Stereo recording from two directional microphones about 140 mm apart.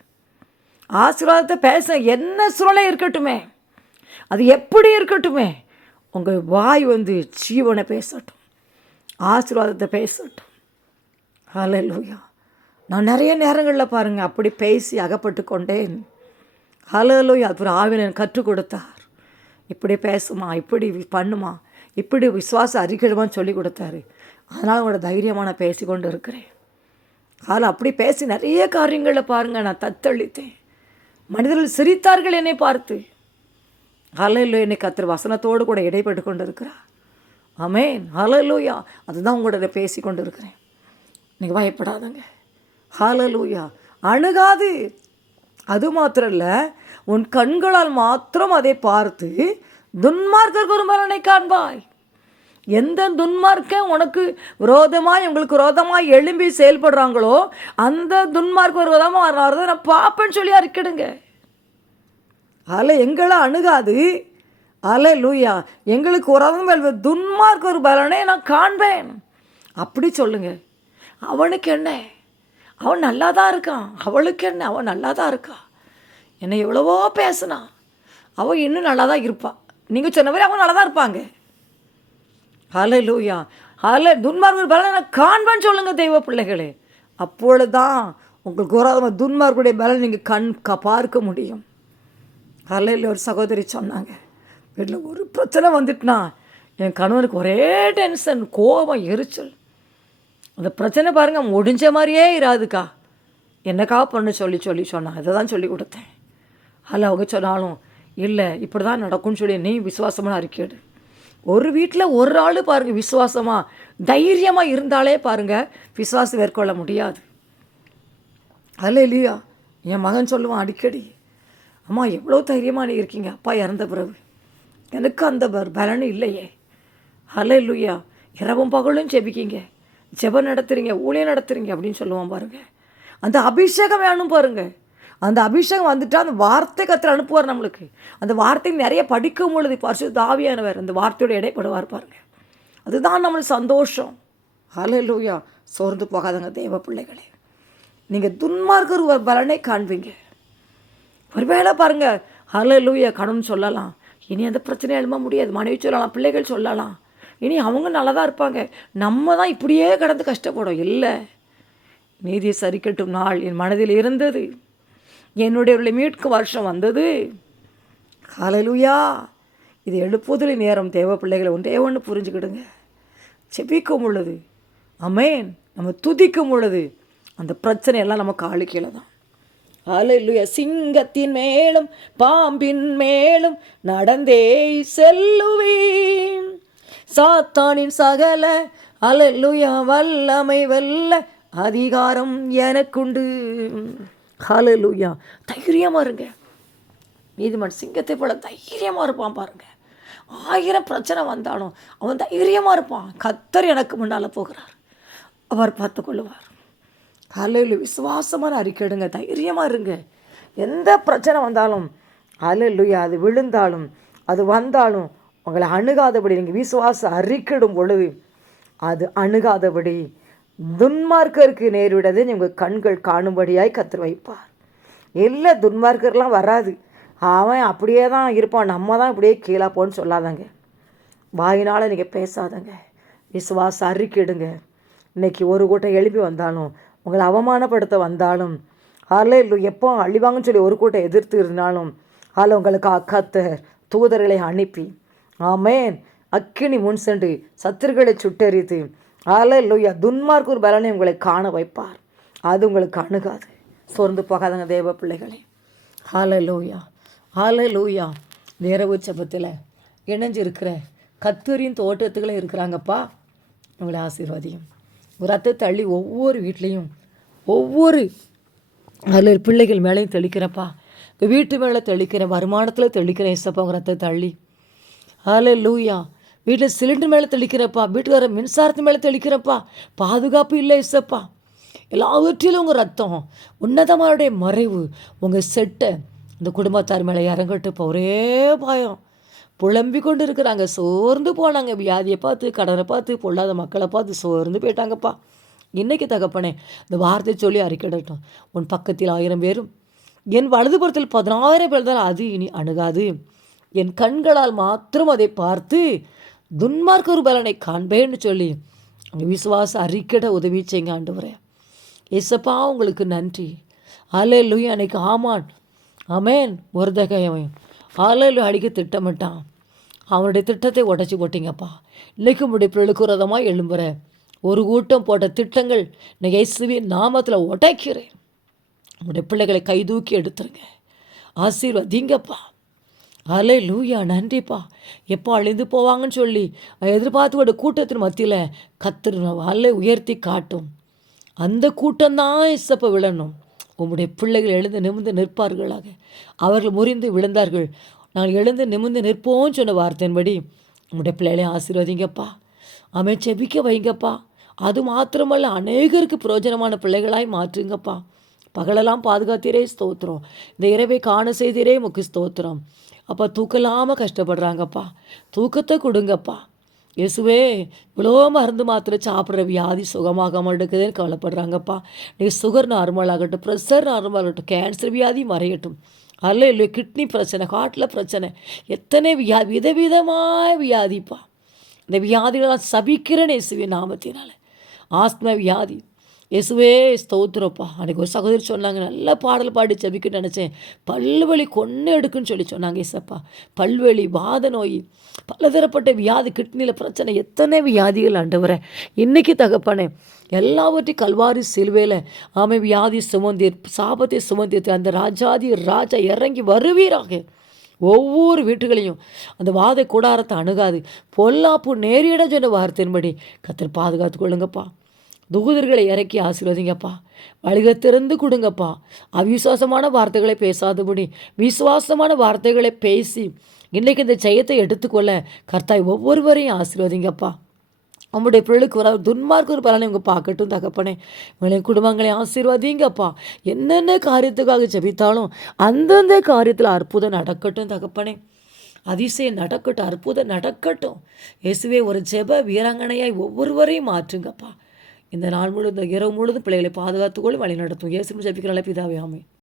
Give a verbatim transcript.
ஆசீர்வாதத்தை பேச என்ன சூழலே இருக்கட்டுமே, அது எப்படி இருக்கட்டுமே, உங்கள் வாய் வந்து ஜீவனை பேசட்டும், ஆசீர்வாதத்தை பேசட்டும். ஹல்லேலூயா. நான் நிறைய நேரங்களில் பாருங்கள் அப்படி பேசி அகப்பட்டு கொண்டேன். ஹல்லேலூயா. அப்புறம் ஆவியானவர் கற்றுக் கொடுத்தார். இப்படி பேசுமா, இப்படி பண்ணுமா, இப்படி விசுவாச அறிக்கைமான்னு சொல்லி கொடுத்தாரு. அதனால் உங்களோட தைரியமாக நான் பேசி கொண்டு இருக்கிறேன். அதில் அப்படி பேசி நிறைய காரியங்களில் பாருங்கள் நான் தத்தளித்தேன். மனிதர்கள் சிரித்தார்கள் என்னை பார்த்து. ஹல்லேலூயா. என்னை கர்த்தர் வசனத்தோடு கூட இடைப்பட்டு கொண்டு இருக்கிறார். ஆமென். ஹல்லேலூயா. அதுதான் உங்களோட பேசி கொண்டு இருக்கிறேன். நீங்கள் பயப்படாதங்க. ஹல்லேலூயா. அணுகாது. அது மாத்திரம் இல்லை, உன் கண்களால் மாத்திரம் அதை பார்த்து துன்மார்க்கருக்கு ஒரு பலனை காண்பாய். எந்த துன்மார்க்க உனக்கு விரோதமாய் உங்களுக்கு விரோதமாய் எழும்பி செயல்படுறாங்களோ அந்த துன்மார்க்க ஒரு விரோதமாக வர்றதை நான் பார்ப்பேன்னு சொல்லி அறிக்கிடுங்க. அதில் எங்களை அணுகாது. ஹல்லேலூயா. எங்களுக்கு ஒரு துன்மார்க்க ஒரு பலனை நான் காண்பேன். அப்படி சொல்லுங்க. அவனுக்கு என்ன, அவன் நல்லா தான் இருக்கான். அவளுக்கு என்ன, அவன் நல்லா தான் இருக்கா. என்னை எவ்வளவோ பேசினான், அவன் இன்னும் நல்லா தான் இருப்பாள். நீங்கள் சொன்ன மாதிரி அவங்க நல்லா தான் இருப்பாங்க. ஹல்லேலூயா. ஹல்லே துன்மார்க்கர் பலனை நான் காண்பேன்னு சொல்லுங்கள் தெய்வ பிள்ளைகளே. அப்பொழுது தான் உங்களுக்கு ஒரு துன்மார்க்குடைய பலன் நீங்கள் கண் க பார்க்க முடியும். ஹல்லேலூயா. ஒரு சகோதரி சொன்னாங்க, வீட்டில் ஒரு பிரச்சனை வந்துட்டுனா என் கணவனுக்கு ஒரே டென்ஷன், கோபம், எரிச்சல். அந்த பிரச்சனை பாருங்கள் முடிஞ்ச மாதிரியே இராதுக்கா, என்னக்கா பண்ணு சொல்லி சொல்லி சொன்னான். அதை தான் சொல்லி கொடுத்தேன். அதில் அவங்க சொன்னாலும் இல்லை இப்படி தான் நடக்கும்னு சொல்லி நீ விசுவாசமாக அறிக்கையிடு. ஒரு வீட்டில் ஒரு ஆள் பாருங்கள் விசுவாசமாக தைரியமாக இருந்தாலே பாருங்கள் விசுவாசம் மேற்கொள்ள முடியாது. அதில் இல்லையா என் மகன் சொல்லுவான் அடிக்கடி, அம்மா எவ்வளோ தைரியமாக நீ இருக்கீங்க, அப்பா இறந்த பிறகு எனக்கு அந்த பலன் இல்லையே. ஹல்லேலூயா. இரவும் பகலும் ஜெபிக்கிங்க, ஜெபம் நடத்துறீங்க, ஊழியம் நடத்துறீங்க அப்படின்னு சொல்லுவான் பாருங்கள். அந்த அபிஷேகம் வேணும் பாருங்கள். அந்த அபிஷேகம் வந்துட்டால் அந்த வார்த்தை கர்த்தர் அனுப்புவார் நம்மளுக்கு. அந்த வார்த்தை நிறைய படிக்கும் பொழுது பரிசுத்த ஆவியானவர் அந்த வார்த்தையோடு இடைப்படுவார் பாருங்கள். அதுதான் நம்மளுக்கு சந்தோஷம். ஹல்லேலூயா. சோர்ந்து போகாதங்க தேவ பிள்ளைகளே. நீங்கள் துன்மார்க்கர் ஒரு பலனை காண்பீங்க. ஒருவேளை பாருங்கள் ஹல்லேலூயா கடன் சொல்லலாம், இனி அந்த பிரச்சனை எழும்ப முடியாது, மனைவி சொல்லலாம், பிள்ளைகள் சொல்லலாம், இனி அவங்க நல்லா தான் இருப்பாங்க, நம்ம தான் இப்படியே கடந்து கஷ்டப்படும். இல்லை, நீதி சரிக்கட்டும் நாள் என் மனதில் இருந்தது, என்னுடையவர்களை மீட்கும் வருஷம் வந்தது. ஹல்லேலூயா. இது எழுப்புதல் நேரம் தேவ பிள்ளைகளை ஒன்றே ஒன்று புரிஞ்சுக்கிடுங்க. செபிக்கும் பொழுது ஆமென், நம்ம துதிக்கும் பொழுது அந்த பிரச்சனை எல்லாம் நம்ம காலு கீழே தான். ஹல்லேலூயா. சிங்கத்தின் மேலும் பாம்பின் மேலும் நடந்தே செல்லுவேன், சாத்தானின் சகல ஹல்லேலூயா வல்லமை வெல்ல அதிகாரம் எனக்குண்டு. ஹல்லேலூயா. தைரியமாக இருங்க. நீதிமன்ற சிங்கத்தை போல தைரியமாக இருப்பான் பாருங்க. ஆயிரம் பிரச்சனை வந்தாலும் அவன் தைரியமாக இருப்பான். கர்த்தர் எனக்கு முன்னால் போகிறார், அவர் பார்த்து கொள்ளுவார். ஹல்லேலூயா. விசுவாசமான அறிக்கைடுங்க, தைரியமாக இருங்க. எந்த பிரச்சனை வந்தாலும் ஹல்லேலூயா அது விழுந்தாலும் அது வந்தாலும் உங்களை அணுகாதபடி நீங்கள் விசுவாசம் அறிக்கையிடும் பொழுது அது அணுகாதபடி துன்மார்க்கருக்கு நேரிடுவதை உங்கள் கண்கள் காணும்படியாய் கர்த்தர் வைப்பார். இல்லை துன்மார்க்கர்லாம் வராது, அவன் அப்படியே தான் இருப்பான், நம்ம தான் இப்படியே கீழே போன்னு சொல்லாதாங்க. வாயினால் நீங்கள் பேசாதங்க, விசுவாச அறிக்கையிடுங்க. இன்றைக்கி ஒரு கூட்டம் எழுப்பி வந்தாலும், உங்களை அவமானப்படுத்த வந்தாலும், அல்லேலூயா, எப்போ அழிவாங்கன்னு சொல்லி ஒரு கூட்டம் எதிர்த்து இருந்தாலும், அதில் உங்களுக்கு கர்த்தர் தூதர்களை அனுப்பி, ஆமேன், அக்கினி முன் சென்று சத்துருக்களை சுட்டெரித்து, அல்லேலூயா, துன்மார்க்கு பலனை உங்களை காண வைப்பார். அது உங்களுக்கு அணுகாது. சோர்ந்து போகாதங்க தேவ பிள்ளைகளே. அல்லேலூயா, அல்லேலூயா. நேரவு ஜெபத்தில் இணைஞ்சிருக்கிற கத்தரின் தோட்டத்துக்களே இருக்கிறாங்கப்பா, உங்களை ஆசீர்வாதியும். ஒரு ரத்த தள்ளி ஒவ்வொரு வீட்லேயும் ஒவ்வொரு அதில் பிள்ளைகள் மேலேயும் தெளிக்கிறப்பா. வீட்டு மேலே தெளிக்கிறேன், வருமானத்தில் தெளிக்கிறேன் ஏசப்பா உங்கள் ரத்த தள்ளி. அல்லேலூயா. வீட்டில் சிலிண்டர் மேலே தெளிக்கிறப்பா, வீட்டுக்கு வர மின்சாரத்து மேலே தெளிக்கிறப்பா. பாதுகாப்பு இல்லை ஏசப்பா. எல்லாவற்றிலும் உங்கள் ரத்தம், உன்னதமானுடைய மறைவு உங்கள் செட்டை இந்த குடும்பத்தார் மேலே இறங்கட்டுப்பா. ஒரே பயம், புலம்பி கொண்டு இருக்கிறாங்க, சோர்ந்து போனாங்க. வியாதியை பார்த்து, கடனை பார்த்து, பொல்லாத மக்களை பார்த்து சோர்ந்து போயிட்டாங்கப்பா. இன்றைக்கி தகப்பனே, இந்த வார்த்தை சொல்லி அறிக்கிடட்டும். உன் பக்கத்தில் ஆயிரம் பேரும் என் வலதுபுறத்தில் பதினாயிரம் பேர் தான், அது இனி அணுகாது. என் கண்களால் மாத்திரம் அதை பார்த்து துன்மார்க்க ஒரு பலனை காண்பேன்னு சொல்லி விசுவாச அறிக்கிட உதவி செய்யுங்க ஆண்டவரே. ஏசப்பா உங்களுக்கு நன்றி. அல்லேலூயா. அன்னைக்கு ஆமான், ஆமேன், ஒரு தகையவன் ஆலையில் அடிக்க திட்டமிட்டான். அவனுடைய திட்டத்தை உடச்சி போட்டிங்கப்பா. இன்றைக்கு உங்களுடைய பிள்ளைகளுக்கு விரோதமாக எழும்புற ஒரு கூட்டம் போட்ட திட்டங்கள் இன்னைக்கு இயேசுவின் நாமத்தில் உடைக்கிறேன். உங்களுடைய பிள்ளைகளை கைதூக்கி எடுத்துருங்க, ஆசீர்வதிங்கப்பா. அல்லேலூயா. நன்றிப்பா. எப்போ அழிந்து போவாங்கன்னு சொல்லி எதிர்பார்த்து ஒரு கூட்டத்தின் மத்தியில் கர்த்தர் அல்லை உயர்த்தி காட்டும். அந்த கூட்டம்தான் இயேசப்பா விழணும். உம்முடைய பிள்ளைகள் எழுந்து நிமிர்ந்து நிற்பார்களாக. அவர்கள் முறிந்து விழுந்தார்கள், நாங்கள் எழுந்து நிமிர்ந்து நிற்போம்னு சொன்ன வார்த்தையின்படி உங்களுடைய பிள்ளைகளையும் ஆசீர்வதிங்கப்பா. அவன் செபிக்க வைங்கப்பா. அது மாத்திரமல்ல, அநேகருக்கு பிரயோஜனமான பிள்ளைகளாய் மாற்றுங்கப்பா. பகலெல்லாம் பாதுகாத்தீரே ஸ்தோத்திரம். இந்த இரவை காண செய்தீரே முக்கு ஸ்தோத்திரம். அப்பா, தூக்கலாமல் கஷ்டப்படுறாங்கப்பா, தூக்கத்தை கொடுங்கப்பா. இயேசுவே, இவ்வளோ மருந்து மாத்திரை சாப்பிட்ற வியாதி சுகமாகாமல் இருக்குதுன்னு கவலைப்படுறாங்கப்பா. நீ சுகர் நார்மல் ஆகட்டும், ப்ரெஷர் நார்மல் ஆகட்டும், கேன்சர் வியாதி மறையட்டும். அல்ல இல்லையோ கிட்னி பிரச்சனை, ஹார்ட்டில் பிரச்சனை, எத்தனை வியா விதவிதமாக வியாதிப்பா. இந்த வியாதிகளெல்லாம் சபிக்கிறேன் இயேசுவே நாமத்தினால. ஆஸ்மா வியாதி, இயேசுவே ஸ்தோத்திரப்பா. அன்றைக்கி ஒரு சகோதரி சொன்னாங்க, நல்ல பாடல் பாடி ஜபிக்குன்னு நினச்சேன், பல்வலி கொன்று எடுக்குன்னு சொல்லி சொன்னாங்க. ஏசப்பா, பல்வலி, வாத நோய், பலதரப்பட்ட வியாதி, கிட்னியில் பிரச்சனை, எத்தனை வியாதிகள் ஆண்டவரே. இன்றைக்கி தகப்பனே, எல்லாவற்றையும் கல்வாரி சிலுவையில் ஆமை வியாதி சுமந்தீர், சாபத்தை சுமந்தீர், அந்த ராஜாதி ராஜா இறங்கி வருவீராக. ஒவ்வொரு வீட்டுகளையும் அந்த வாதை கூடாரத்தை அணுகாது. பொல்லாப்பு நேரிட சொன்ன வார்த்தையின்படி கர்த்தர் பாதுகாத்து கொள்ளுங்கப்பா. தூதர்களை இறக்கி ஆசீர்வதிங்கப்பா. வழிகளை திறந்து கொடுங்கப்பா. அவிசுவாசமான வார்த்தைகளை பேசாதபடி விசுவாசமான வார்த்தைகளை பேசி இன்றைக்கு இந்த ஜெயத்தை எடுத்துக்கொள்ள கர்த்தாய் ஒவ்வொருவரையும் ஆசீர்வதிங்கப்பா. நம்முடைய பிள்ளைகளுக்கு வர துன்மார்க்கு ஒரு பலனை இவங்க பார்க்கட்டும் தகப்பனே. உங்களின் குடும்பங்களை ஆசீர்வதிங்கப்பா. என்னென்ன காரியத்துக்காக ஜெபித்தாலும் அந்தந்த காரியத்தில் அற்புதம் நடக்கட்டும் தகப்பனே. அதிசயம் நடக்கட்டும், அற்புதம் நடக்கட்டும். இயேசுவே, ஒரு ஜெப வீராங்கனையாய் ஒவ்வொருவரையும் மாற்றுங்கப்பா. இந்த நாள் முழுவதும், இரவு முழுவதும் பிள்ளைகளை பாதுகாத்துக்கொள்ளும், வழி நடத்தும். இயேசு ஜெபிக்கிற பிதாவே, ஆமென்.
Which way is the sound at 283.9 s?
30° right (ahead or behind).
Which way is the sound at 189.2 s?
30° right (ahead or behind).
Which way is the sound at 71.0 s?
15° right (ahead or behind).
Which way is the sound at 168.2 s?
20° right (ahead or behind).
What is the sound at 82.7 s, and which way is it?
A woman's voice, centre (ahead or behind).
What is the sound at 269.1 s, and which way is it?
Speech, 90° left.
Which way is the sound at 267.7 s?
20° left (ahead or behind).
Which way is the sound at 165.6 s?
10° right (ahead or behind).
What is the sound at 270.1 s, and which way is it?
Speech, 5° left (ahead or behind).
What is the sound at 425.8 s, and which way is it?
A man's voice, 40° right (ahead or behind).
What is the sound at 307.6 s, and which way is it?
Speech, 30° right (ahead or behind).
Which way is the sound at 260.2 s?
20° right (ahead or behind).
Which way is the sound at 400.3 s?
35° right (ahead or behind).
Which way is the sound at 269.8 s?
25° left (ahead or behind).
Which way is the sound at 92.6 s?
25° right (ahead or behind).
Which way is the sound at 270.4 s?
10° right (ahead or behind).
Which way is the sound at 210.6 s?
20° right (ahead or behind).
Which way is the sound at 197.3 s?
10° left (ahead or behind).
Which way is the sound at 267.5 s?
Centre (ahead or behind).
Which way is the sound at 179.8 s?
40° right (ahead or behind).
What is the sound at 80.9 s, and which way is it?
Speech, centre (ahead or behind).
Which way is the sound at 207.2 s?
30° right (ahead or behind).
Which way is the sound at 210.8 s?
25° right (ahead or behind).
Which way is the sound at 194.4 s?
20° left (ahead or behind).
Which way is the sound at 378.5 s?
45° right (ahead or behind).